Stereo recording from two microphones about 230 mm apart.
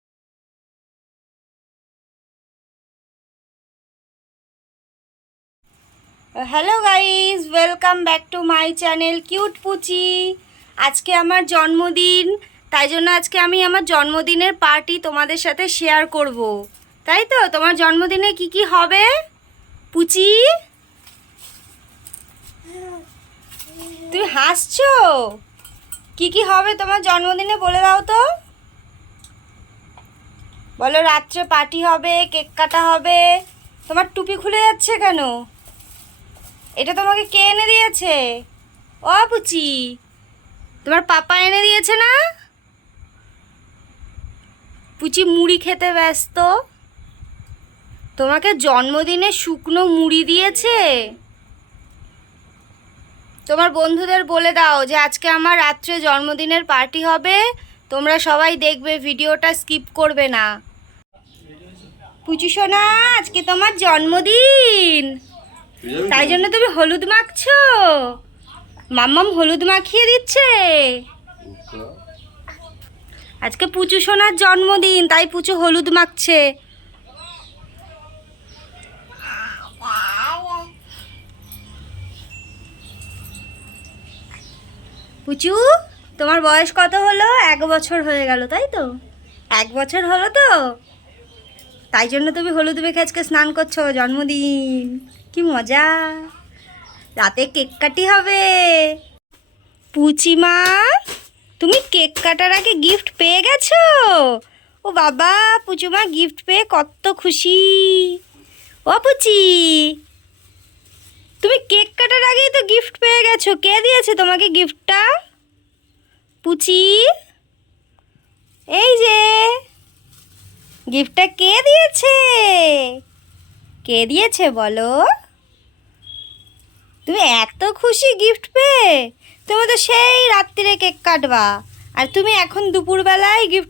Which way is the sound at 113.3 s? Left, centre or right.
Centre.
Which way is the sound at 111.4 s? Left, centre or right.
Left.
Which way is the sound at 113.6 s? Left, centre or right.
Centre.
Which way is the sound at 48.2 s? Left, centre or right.
Right.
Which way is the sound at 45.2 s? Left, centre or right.
Right.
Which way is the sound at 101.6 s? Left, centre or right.
Centre.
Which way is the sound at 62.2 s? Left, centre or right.
Centre.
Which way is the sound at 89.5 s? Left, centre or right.
Centre.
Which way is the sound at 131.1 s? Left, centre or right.
Centre.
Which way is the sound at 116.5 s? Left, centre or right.
Left.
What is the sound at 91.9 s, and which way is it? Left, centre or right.
A woman's voice, centre.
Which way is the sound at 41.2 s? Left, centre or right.
Centre.